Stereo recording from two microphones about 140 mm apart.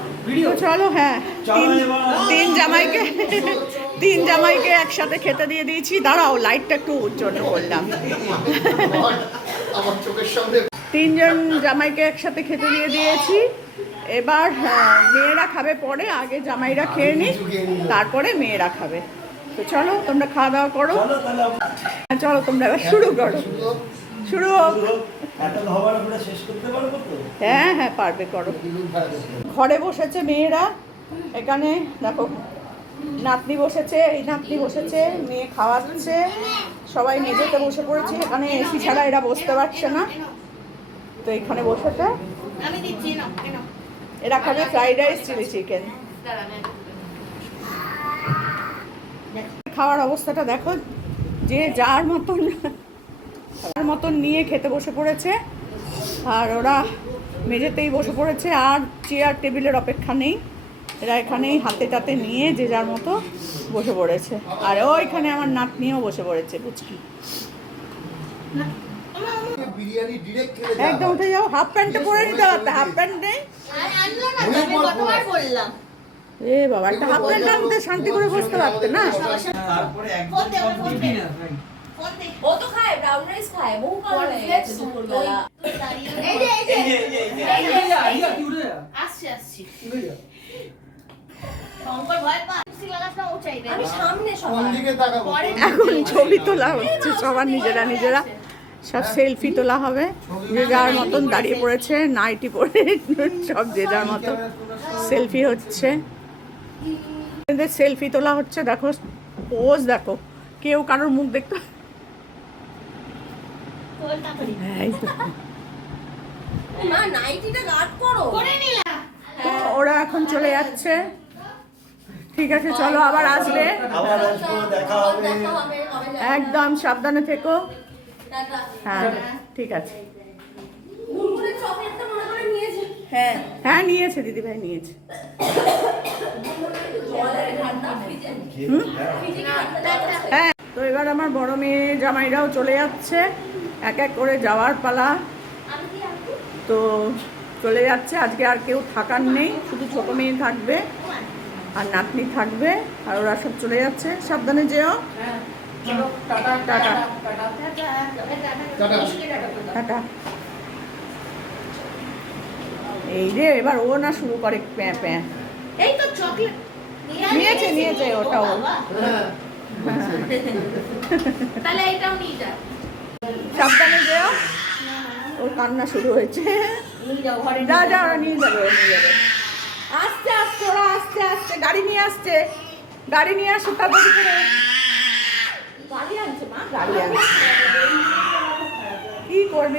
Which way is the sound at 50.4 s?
20° right (ahead or behind).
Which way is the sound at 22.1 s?
5° right (ahead or behind).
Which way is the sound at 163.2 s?
15° right (ahead or behind).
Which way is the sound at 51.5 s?
15° right (ahead or behind).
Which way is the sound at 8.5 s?
5° right (ahead or behind).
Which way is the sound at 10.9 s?
10° right (ahead or behind).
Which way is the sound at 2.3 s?
Centre (ahead or behind).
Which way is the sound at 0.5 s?
10° right (ahead or behind).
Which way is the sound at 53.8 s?
20° right (ahead or behind).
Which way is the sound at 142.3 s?
15° right (ahead or behind).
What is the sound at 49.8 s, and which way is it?
Speech, 5° right (ahead or behind).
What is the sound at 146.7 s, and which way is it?
A woman's voice, 10° right (ahead or behind).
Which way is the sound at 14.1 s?
10° right (ahead or behind).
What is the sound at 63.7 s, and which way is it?
Speech, centre (ahead or behind).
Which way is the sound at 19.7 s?
5° right (ahead or behind).